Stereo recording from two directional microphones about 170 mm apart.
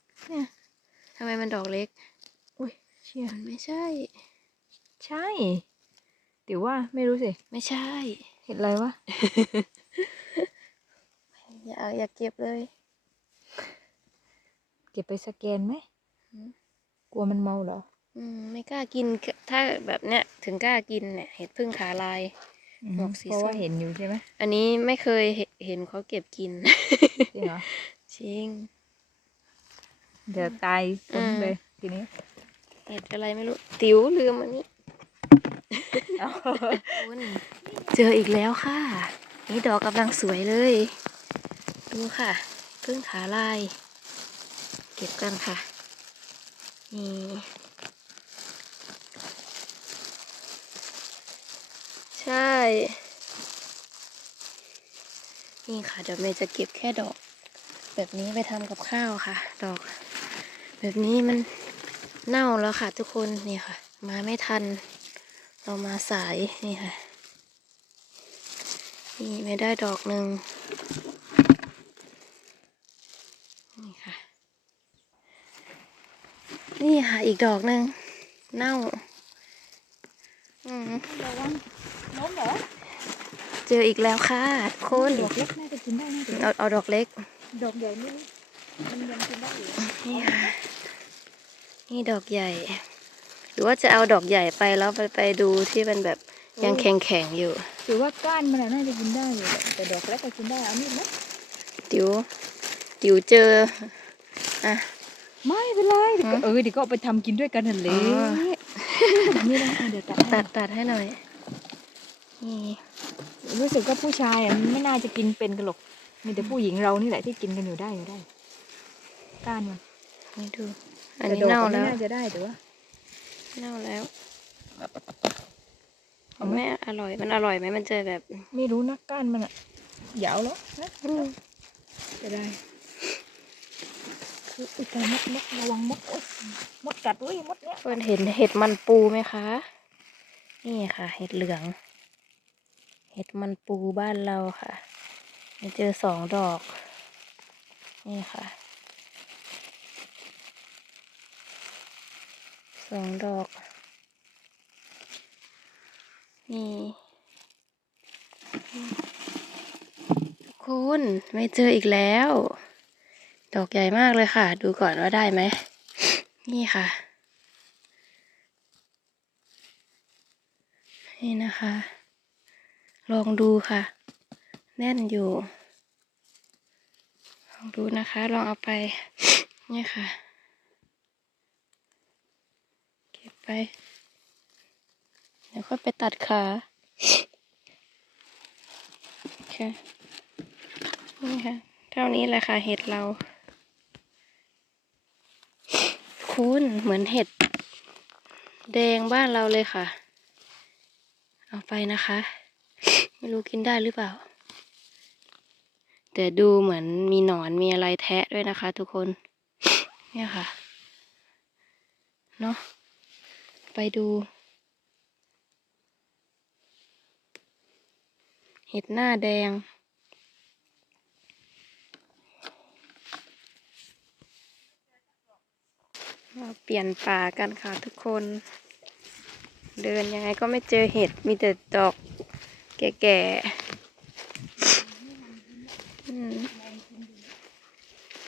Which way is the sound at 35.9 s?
10° left (ahead or behind).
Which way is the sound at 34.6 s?
55° left (ahead or behind).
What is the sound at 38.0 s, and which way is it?
Speech, 5° right (ahead or behind).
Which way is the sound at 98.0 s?
30° left (ahead or behind).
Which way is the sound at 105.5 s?
25° left (ahead or behind).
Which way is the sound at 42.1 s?
5° right (ahead or behind).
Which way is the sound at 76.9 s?
5° right (ahead or behind).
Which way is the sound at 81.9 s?
15° left (ahead or behind).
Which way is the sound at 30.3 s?
5° right (ahead or behind).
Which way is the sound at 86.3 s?
5° right (ahead or behind).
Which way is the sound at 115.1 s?
5° left (ahead or behind).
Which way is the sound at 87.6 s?
55° left (ahead or behind).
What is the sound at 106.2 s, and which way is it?
Speech, 5° left (ahead or behind).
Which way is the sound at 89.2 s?
10° right (ahead or behind).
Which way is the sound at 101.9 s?
15° right (ahead or behind).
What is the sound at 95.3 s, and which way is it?
Speech, 5° right (ahead or behind).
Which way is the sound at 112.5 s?
Centre (ahead or behind).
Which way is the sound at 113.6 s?
20° left (ahead or behind).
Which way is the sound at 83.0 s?
15° left (ahead or behind).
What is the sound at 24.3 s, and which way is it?
Speech, centre (ahead or behind).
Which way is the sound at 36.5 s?
10° left (ahead or behind).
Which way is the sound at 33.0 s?
10° left (ahead or behind).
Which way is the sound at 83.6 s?
10° right (ahead or behind).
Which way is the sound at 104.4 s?
15° right (ahead or behind).